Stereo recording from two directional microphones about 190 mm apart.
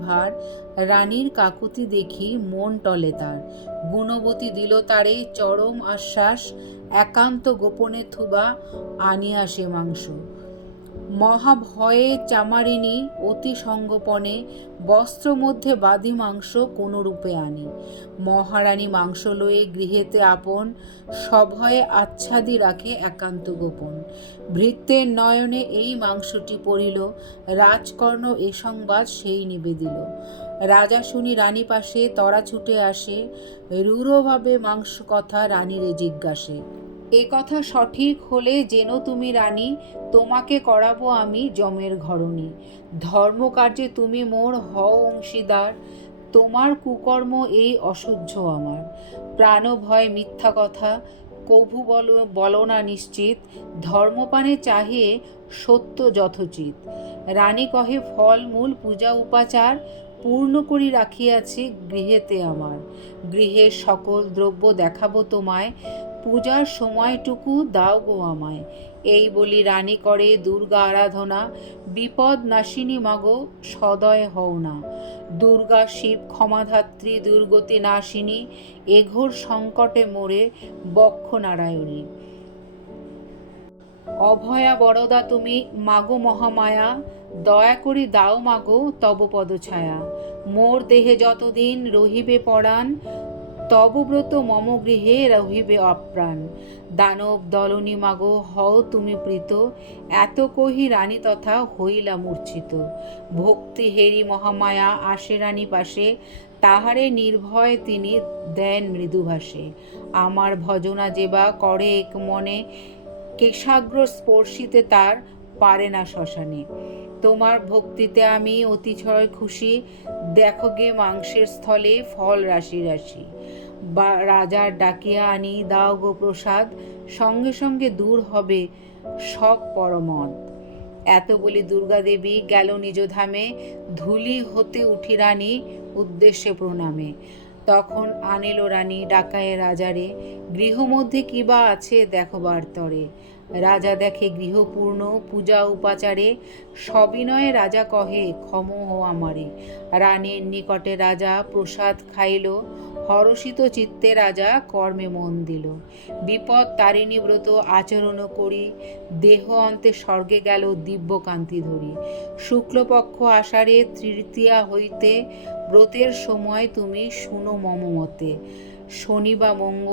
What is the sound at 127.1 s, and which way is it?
Music, 30° right (ahead or behind).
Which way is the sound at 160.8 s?
30° right (ahead or behind).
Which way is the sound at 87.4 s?
30° right (ahead or behind).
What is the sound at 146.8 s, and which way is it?
A woman's voice, 35° right (ahead or behind).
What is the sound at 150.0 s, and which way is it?
Speech, 35° right (ahead or behind).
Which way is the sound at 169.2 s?
35° right (ahead or behind).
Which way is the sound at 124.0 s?
35° right (ahead or behind).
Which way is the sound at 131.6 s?
35° right (ahead or behind).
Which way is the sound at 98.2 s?
90° right.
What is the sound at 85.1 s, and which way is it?
Speech, 30° right (ahead or behind).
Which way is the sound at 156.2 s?
35° right (ahead or behind).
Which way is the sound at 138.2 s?
35° right (ahead or behind).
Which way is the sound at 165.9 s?
35° right (ahead or behind).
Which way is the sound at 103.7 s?
30° right (ahead or behind).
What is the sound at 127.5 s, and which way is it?
A woman's voice, 30° right (ahead or behind).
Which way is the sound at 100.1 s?
30° right (ahead or behind).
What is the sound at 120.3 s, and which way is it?
Speech, 35° right (ahead or behind).